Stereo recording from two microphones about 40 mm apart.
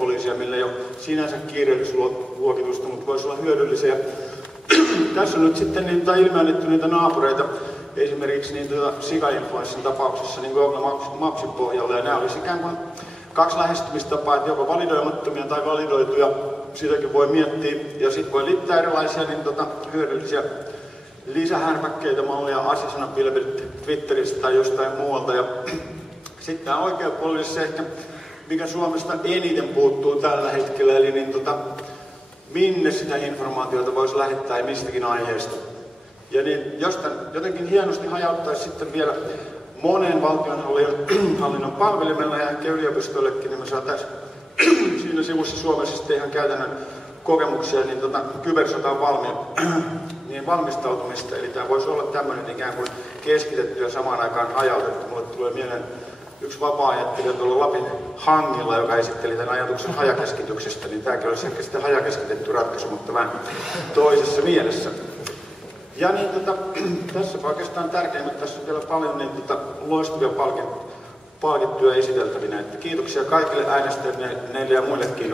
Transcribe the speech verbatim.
poliisia, millä ei ole sinänsä kiireellisyysluokitusta, mutta voisi olla hyödyllisiä. Tässä on nyt sitten niitä ilmeennetty niitä naapureita, esimerkiksi niin tuota sikainfluenssin tapauksessa niin Google Mapsin pohjalla, ja nämä olisi ikään kuin kaksi lähestymistapaa, että joko validoimattomia tai validoituja, sitäkin voi miettiä, ja sitten voi liittää erilaisia niin tuota, hyödyllisiä lisähärpäkkeitä, mallia, asiasanapilvet Twitteristä tai jostain muualta. Ja sitten tämä oikea puoli olisi se ehkä, mikä Suomesta eniten puuttuu tällä hetkellä, eli niin tota, minne sitä informaatiota voisi lähettää ja mistäkin aiheesta. Ja niin, jos tämän jotenkin hienosti hajauttaisi sitten vielä monen valtionhallinnon palvelimella ja ehkä yliopistoillekin, niin me saataisiin siinä sivussa Suomessa sitten ihan käytännön kokemuksia niin tota, kybersotaan valmiin, niin valmistautumista. Eli tämä voisi olla tämmöinen ikään kuin keskitetty ja samaan aikaan hajautettu. Mulle tulee mieleen yksi vapaa-ajattelija tuolla Lapin Hangilla, joka esitteli tämän ajatuksen hajakeskityksestä, niin tämäkin olisi ehkä sitten hajakeskitetty ratkaisu, mutta vähän toisessa mielessä. Ja niin tota, tässä oikeastaan tärkeimmät, tässä on vielä paljon niin tota, loistavia palkittuja esiteltävinä. Että kiitoksia kaikille äänestäneille ja muillekin.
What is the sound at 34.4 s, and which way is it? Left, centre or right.
A man's voice, centre.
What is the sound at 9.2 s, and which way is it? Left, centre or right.
A man's voice, centre.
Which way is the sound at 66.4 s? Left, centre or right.
Centre.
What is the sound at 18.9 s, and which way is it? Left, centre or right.
A man's voice, centre.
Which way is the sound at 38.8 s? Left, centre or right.
Centre.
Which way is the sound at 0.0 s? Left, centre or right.
Centre.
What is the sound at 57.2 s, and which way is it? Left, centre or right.
A man's voice, centre.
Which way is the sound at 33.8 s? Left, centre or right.
Left.